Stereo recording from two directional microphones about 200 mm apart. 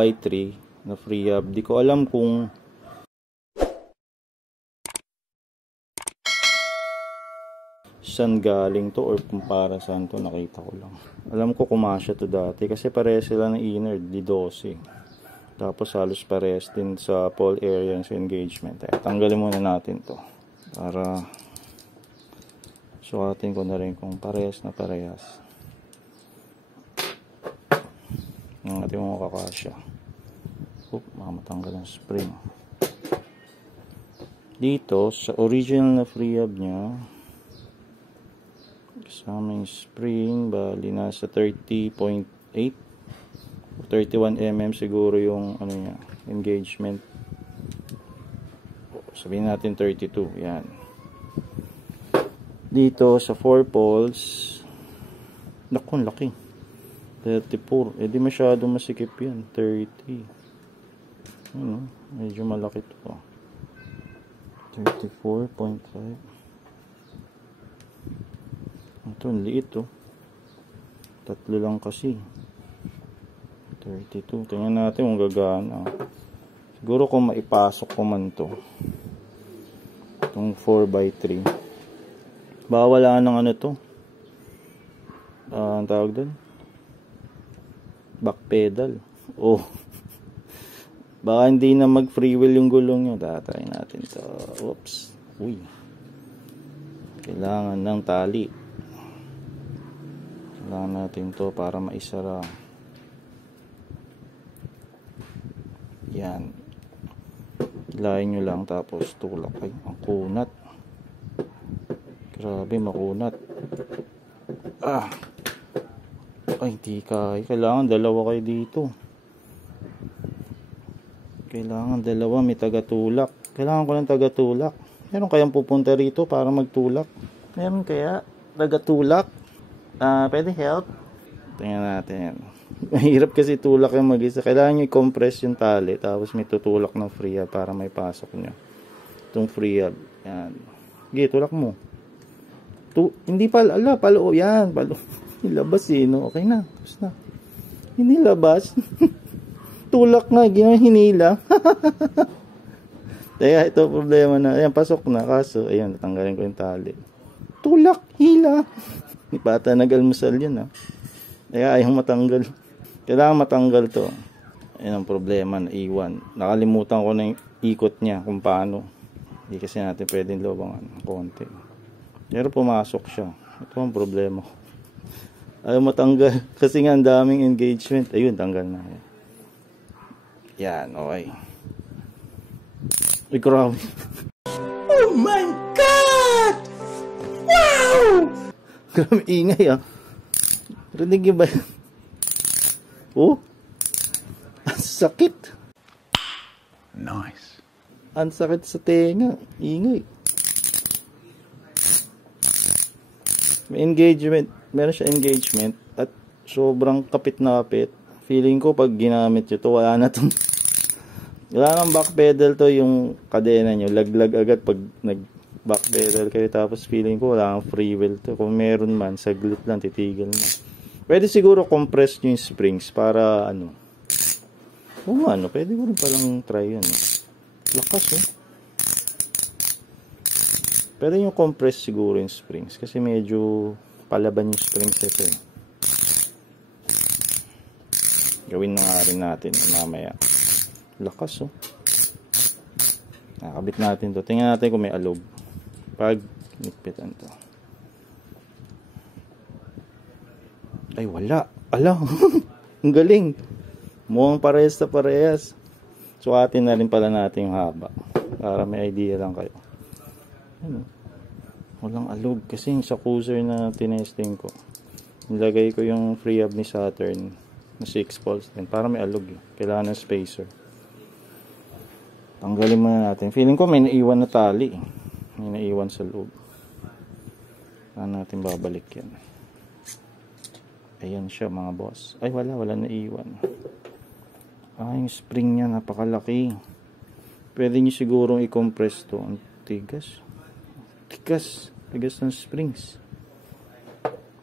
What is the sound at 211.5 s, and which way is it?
Coin, centre (ahead or behind).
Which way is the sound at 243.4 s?
5° left (ahead or behind).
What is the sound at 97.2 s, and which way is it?
Speech, centre (ahead or behind).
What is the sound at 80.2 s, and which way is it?
Speech, 10° left (ahead or behind).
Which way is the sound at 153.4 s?
Centre (ahead or behind).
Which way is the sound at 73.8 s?
5° right (ahead or behind).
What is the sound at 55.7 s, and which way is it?
Speech, 5° right (ahead or behind).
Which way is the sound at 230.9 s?
Centre (ahead or behind).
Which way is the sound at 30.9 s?
5° left (ahead or behind).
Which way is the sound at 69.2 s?
5° right (ahead or behind).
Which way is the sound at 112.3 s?
Centre (ahead or behind).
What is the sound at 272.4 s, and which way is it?
Speech, 10° left (ahead or behind).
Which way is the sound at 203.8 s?
Centre (ahead or behind).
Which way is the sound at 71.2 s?
10° right (ahead or behind).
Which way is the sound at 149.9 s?
5° left (ahead or behind).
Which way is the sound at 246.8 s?
5° right (ahead or behind).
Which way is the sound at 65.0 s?
15° right (ahead or behind).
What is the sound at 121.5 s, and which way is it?
Speech, 10° left (ahead or behind).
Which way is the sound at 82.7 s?
5° right (ahead or behind).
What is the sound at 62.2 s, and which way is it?
Speech, 5° right (ahead or behind).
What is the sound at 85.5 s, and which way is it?
Speech, 10° right (ahead or behind).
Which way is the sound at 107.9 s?
5° right (ahead or behind).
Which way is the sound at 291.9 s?
5° right (ahead or behind).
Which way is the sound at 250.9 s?
Centre (ahead or behind).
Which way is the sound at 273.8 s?
10° right (ahead or behind).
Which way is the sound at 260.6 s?
5° right (ahead or behind).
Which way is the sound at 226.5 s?
Centre (ahead or behind).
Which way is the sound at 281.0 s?
5° left (ahead or behind).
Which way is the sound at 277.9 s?
5° right (ahead or behind).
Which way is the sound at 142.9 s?
10° left (ahead or behind).